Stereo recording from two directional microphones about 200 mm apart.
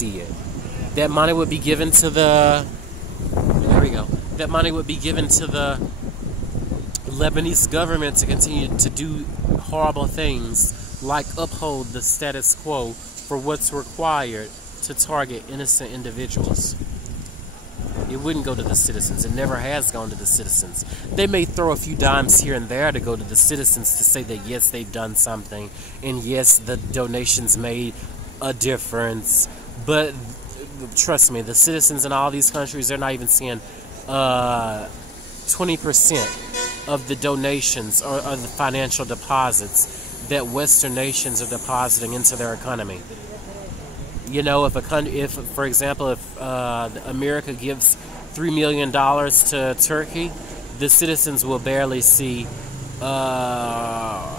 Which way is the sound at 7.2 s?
5° right (ahead or behind).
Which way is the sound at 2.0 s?
30° right (ahead or behind).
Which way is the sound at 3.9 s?
5° right (ahead or behind).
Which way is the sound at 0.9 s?
10° right (ahead or behind).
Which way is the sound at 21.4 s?
15° right (ahead or behind).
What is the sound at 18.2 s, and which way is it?
Speech, 5° left (ahead or behind).